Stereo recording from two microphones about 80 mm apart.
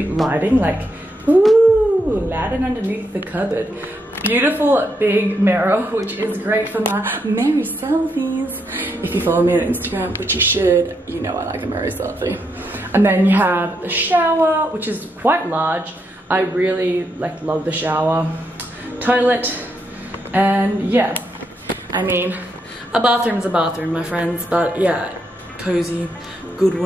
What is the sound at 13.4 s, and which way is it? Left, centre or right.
A woman's voice, right.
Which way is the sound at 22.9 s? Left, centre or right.
Centre.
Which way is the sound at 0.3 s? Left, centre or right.
Right.